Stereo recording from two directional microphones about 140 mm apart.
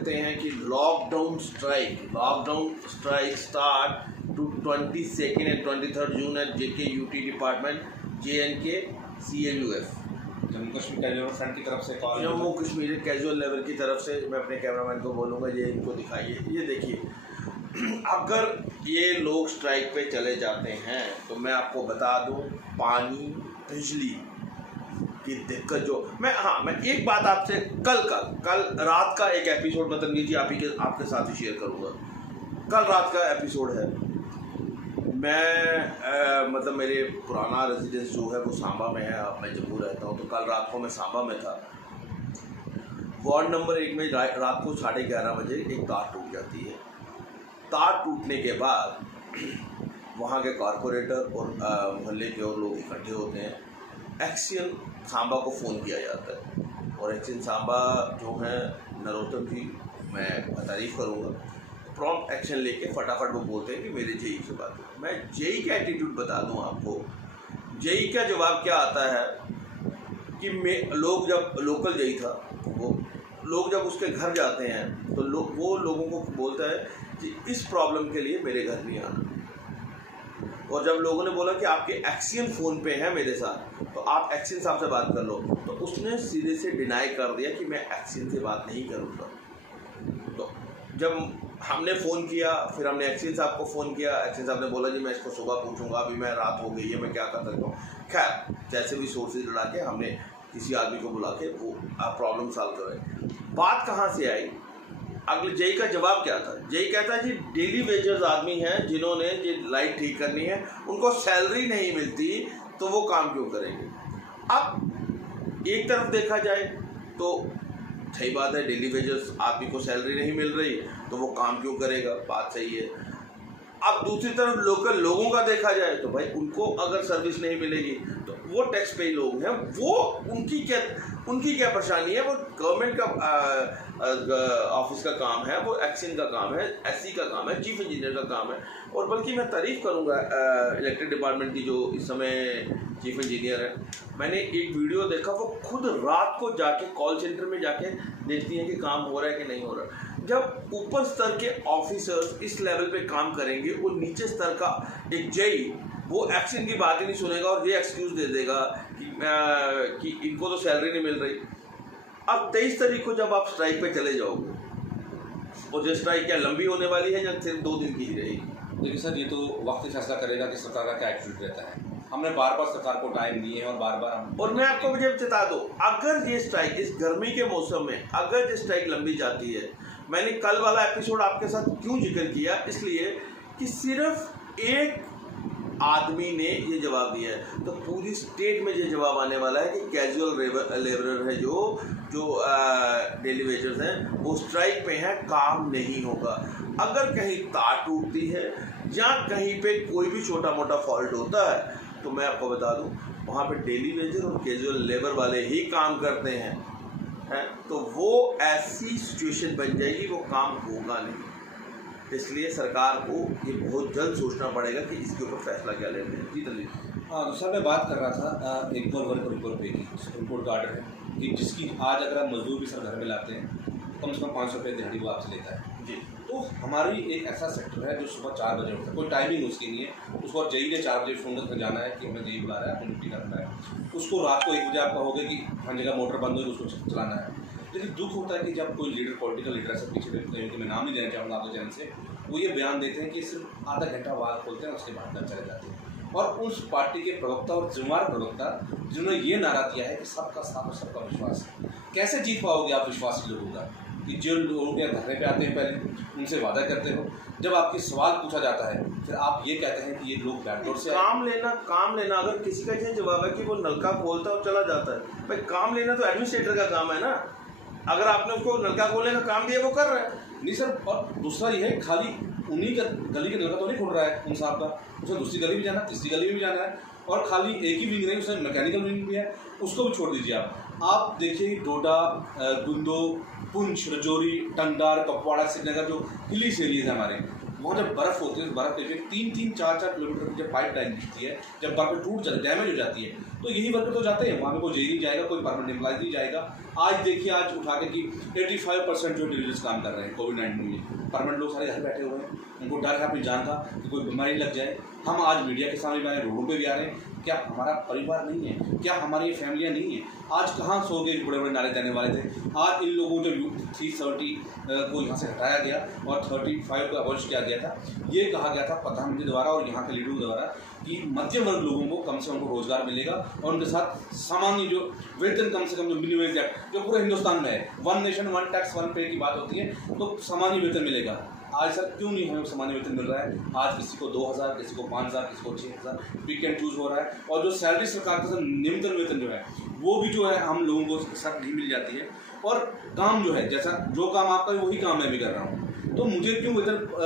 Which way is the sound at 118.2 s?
20° right (ahead or behind).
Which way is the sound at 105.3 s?
15° right (ahead or behind).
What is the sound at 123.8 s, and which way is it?
A man's voice, 15° right (ahead or behind).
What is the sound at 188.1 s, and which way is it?
A man's voice, 20° right (ahead or behind).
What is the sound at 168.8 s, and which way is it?
Speech, 40° left (ahead or behind).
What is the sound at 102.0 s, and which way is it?
A man's voice, 20° right (ahead or behind).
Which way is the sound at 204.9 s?
20° right (ahead or behind).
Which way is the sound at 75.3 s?
20° right (ahead or behind).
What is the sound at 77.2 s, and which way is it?
A man's voice, 20° right (ahead or behind).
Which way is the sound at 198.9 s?
20° right (ahead or behind).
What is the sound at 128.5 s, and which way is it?
A man's voice, 15° right (ahead or behind).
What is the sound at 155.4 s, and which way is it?
A man's voice, 20° right (ahead or behind).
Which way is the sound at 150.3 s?
20° right (ahead or behind).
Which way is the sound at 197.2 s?
20° right (ahead or behind).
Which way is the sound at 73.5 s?
20° right (ahead or behind).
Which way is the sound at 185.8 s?
20° right (ahead or behind).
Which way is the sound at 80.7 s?
20° right (ahead or behind).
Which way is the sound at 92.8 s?
20° right (ahead or behind).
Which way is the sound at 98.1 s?
20° right (ahead or behind).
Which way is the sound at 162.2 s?
20° right (ahead or behind).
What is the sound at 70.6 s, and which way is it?
A man's voice, 20° right (ahead or behind).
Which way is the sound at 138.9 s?
15° right (ahead or behind).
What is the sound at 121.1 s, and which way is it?
A man's voice, 20° right (ahead or behind).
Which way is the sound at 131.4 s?
25° right (ahead or behind).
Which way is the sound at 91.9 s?
20° right (ahead or behind).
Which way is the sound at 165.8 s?
15° right (ahead or behind).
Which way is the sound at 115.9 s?
15° right (ahead or behind).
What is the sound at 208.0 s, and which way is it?
A man's voice, 20° right (ahead or behind).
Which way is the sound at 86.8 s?
20° right (ahead or behind).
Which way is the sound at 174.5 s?
20° right (ahead or behind).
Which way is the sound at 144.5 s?
15° right (ahead or behind).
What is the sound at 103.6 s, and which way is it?
A man's voice, 15° right (ahead or behind).